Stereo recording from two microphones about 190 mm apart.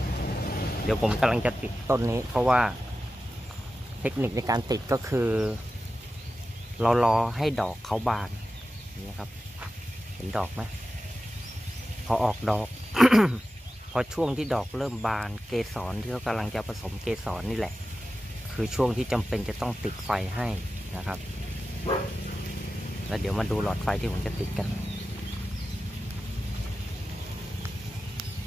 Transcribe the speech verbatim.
เดี๋ยวผมกำลังจะติดต้นนี้เพราะว่าเทคนิคในการติดก็คือเรารอให้ดอกเขาบานนี่ครับเห็นดอกไหมพอออกดอก พอช่วงที่ดอกเริ่มบานเกสรที่เขากำลังจะผสมเกสรนี่แหละคือช่วงที่จำเป็นจะต้องติดไฟให้นะครับแล้วเดี๋ยวมาดูหลอดไฟที่ผมจะติดกัน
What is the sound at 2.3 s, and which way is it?
Speech, 5° right (ahead or behind).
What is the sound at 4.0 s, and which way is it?
Speech, 15° right (ahead or behind).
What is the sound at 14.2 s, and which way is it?
Speech, centre (ahead or behind).